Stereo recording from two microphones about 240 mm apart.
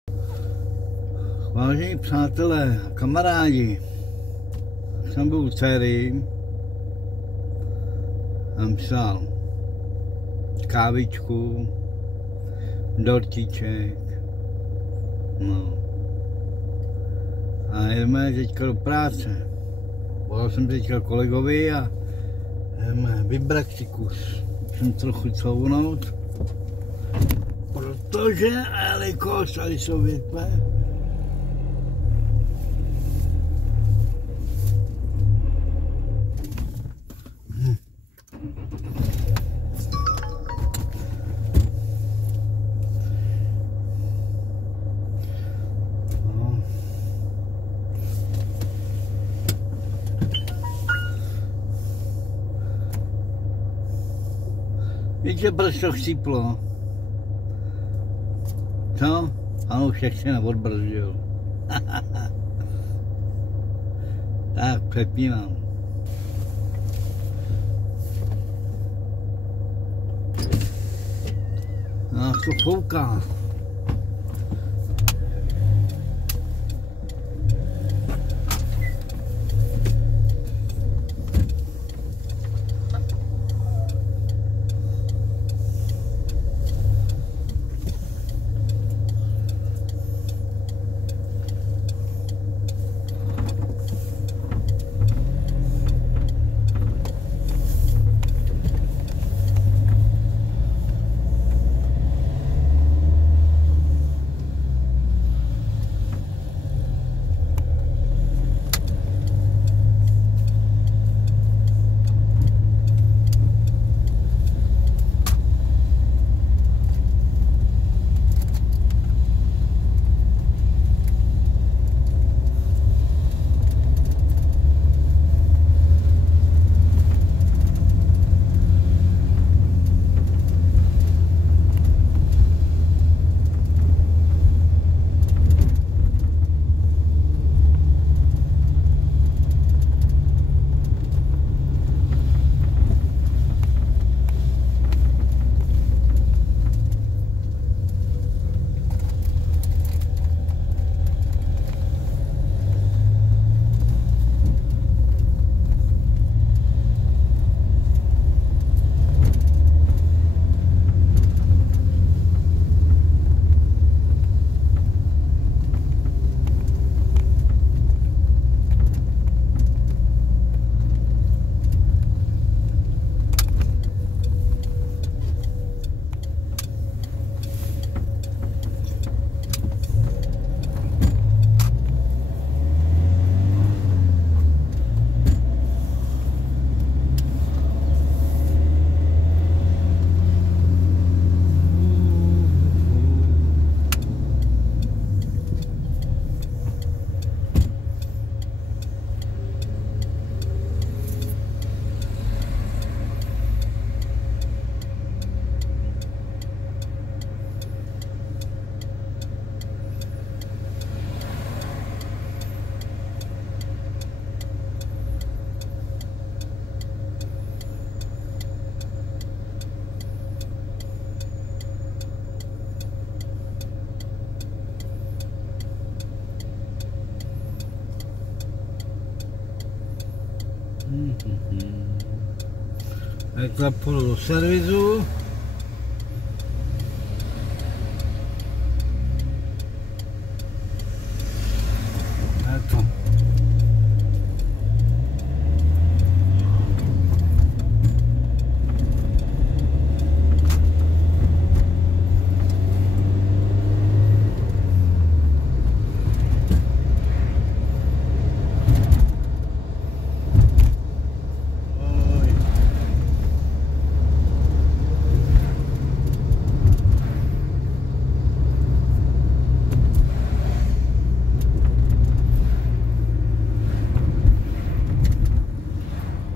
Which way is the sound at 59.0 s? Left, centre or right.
Centre.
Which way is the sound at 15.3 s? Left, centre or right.
Centre.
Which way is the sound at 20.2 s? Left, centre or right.
Left.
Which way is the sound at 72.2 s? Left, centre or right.
Centre.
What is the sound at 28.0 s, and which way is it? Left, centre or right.
A man's voice, left.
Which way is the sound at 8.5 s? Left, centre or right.
Centre.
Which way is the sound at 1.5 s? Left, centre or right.
Centre.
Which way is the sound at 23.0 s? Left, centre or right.
Centre.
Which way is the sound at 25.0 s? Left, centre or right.
Centre.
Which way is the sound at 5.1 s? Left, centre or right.
Centre.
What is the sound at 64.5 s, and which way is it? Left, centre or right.
A man's voice, left.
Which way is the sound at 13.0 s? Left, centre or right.
Centre.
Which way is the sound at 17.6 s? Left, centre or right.
Centre.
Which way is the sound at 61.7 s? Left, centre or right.
Centre.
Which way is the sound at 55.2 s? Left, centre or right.
Centre.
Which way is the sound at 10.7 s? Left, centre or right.
Centre.